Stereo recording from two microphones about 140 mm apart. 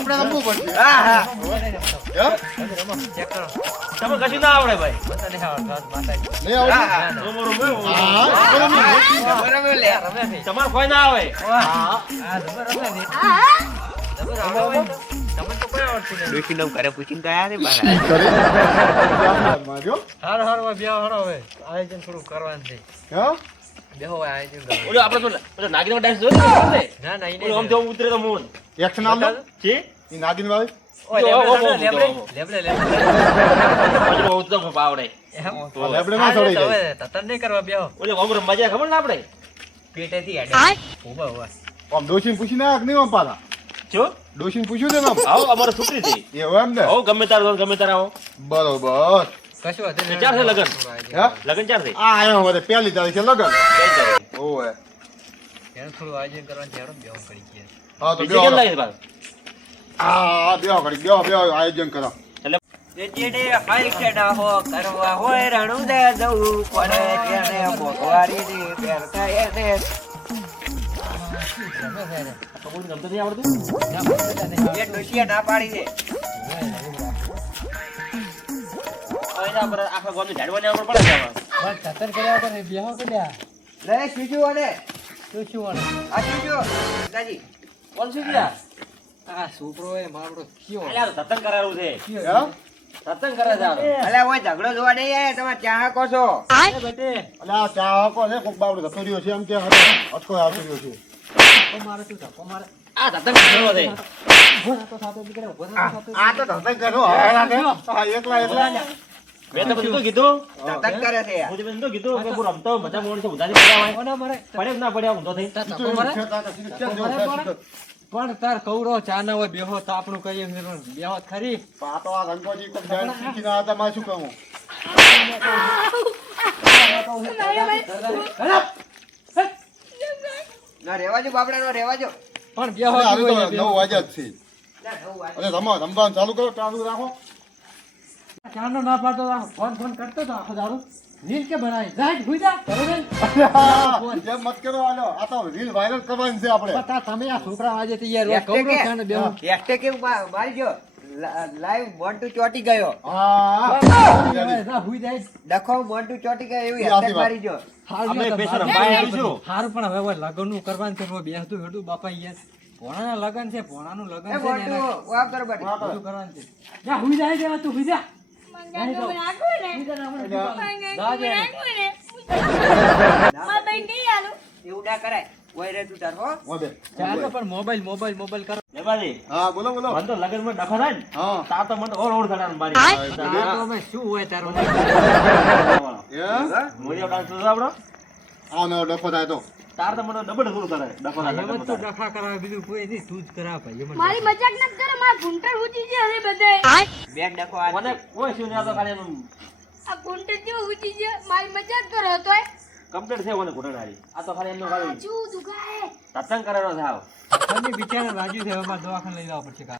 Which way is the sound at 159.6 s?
15° right (ahead or behind).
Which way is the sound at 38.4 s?
30° right (ahead or behind).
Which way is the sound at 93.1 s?
15° right (ahead or behind).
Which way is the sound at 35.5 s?
10° left (ahead or behind).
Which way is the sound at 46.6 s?
15° left (ahead or behind).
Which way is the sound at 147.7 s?
20° right (ahead or behind).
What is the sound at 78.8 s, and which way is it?
Speech, centre (ahead or behind).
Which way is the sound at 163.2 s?
10° right (ahead or behind).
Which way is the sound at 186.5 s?
20° right (ahead or behind).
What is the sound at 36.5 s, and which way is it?
Speech, 10° right (ahead or behind).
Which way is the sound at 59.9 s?
5° left (ahead or behind).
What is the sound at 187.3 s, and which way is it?
A man's voice, 5° left (ahead or behind).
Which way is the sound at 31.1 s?
20° right (ahead or behind).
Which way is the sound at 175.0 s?
10° right (ahead or behind).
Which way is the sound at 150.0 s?
Centre (ahead or behind).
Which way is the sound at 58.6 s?
25° right (ahead or behind).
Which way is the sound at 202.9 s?
5° left (ahead or behind).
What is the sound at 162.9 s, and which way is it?
A man's voice, 10° right (ahead or behind).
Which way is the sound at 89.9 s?
20° right (ahead or behind).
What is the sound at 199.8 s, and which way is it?
A woman's voice, 20° right (ahead or behind).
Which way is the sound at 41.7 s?
15° left (ahead or behind).